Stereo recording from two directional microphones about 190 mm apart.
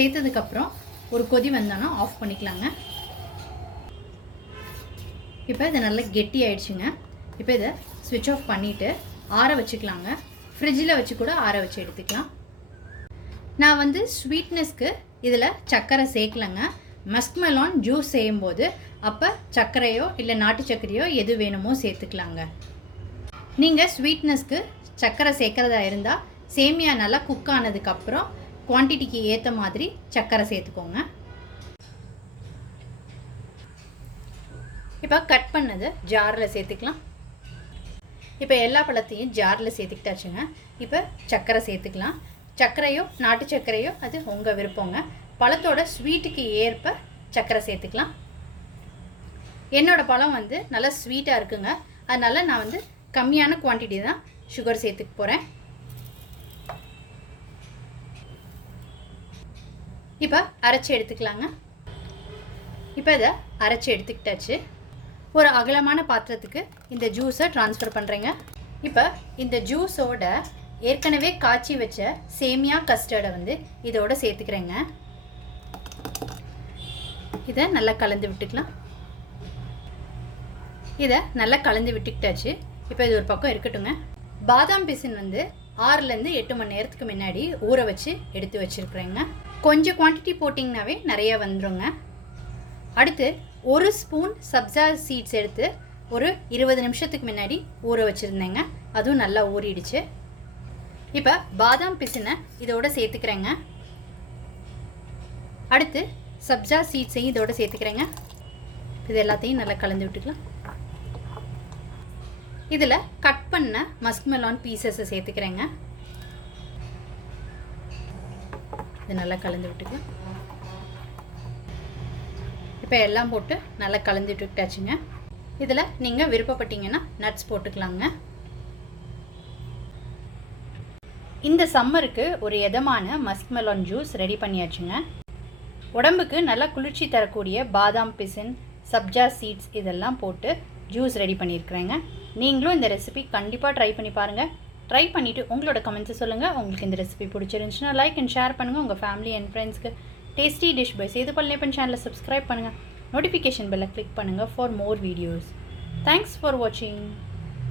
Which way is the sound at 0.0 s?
50° left (ahead or behind).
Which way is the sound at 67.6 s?
50° left (ahead or behind).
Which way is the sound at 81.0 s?
60° left (ahead or behind).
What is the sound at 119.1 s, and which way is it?
A woman's voice, 60° left (ahead or behind).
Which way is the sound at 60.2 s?
50° left (ahead or behind).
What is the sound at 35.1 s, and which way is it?
A woman's voice, 55° left (ahead or behind).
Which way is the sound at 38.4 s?
45° left (ahead or behind).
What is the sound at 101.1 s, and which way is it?
A woman's voice, 55° left (ahead or behind).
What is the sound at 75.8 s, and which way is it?
Computer keyboard, 5° right (ahead or behind).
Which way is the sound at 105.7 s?
50° left (ahead or behind).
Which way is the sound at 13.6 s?
50° left (ahead or behind).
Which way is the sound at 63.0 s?
45° left (ahead or behind).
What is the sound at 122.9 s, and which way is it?
A woman's voice, 55° left (ahead or behind).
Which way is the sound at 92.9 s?
50° left (ahead or behind).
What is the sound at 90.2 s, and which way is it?
A woman's voice, 45° left (ahead or behind).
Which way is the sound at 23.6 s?
45° left (ahead or behind).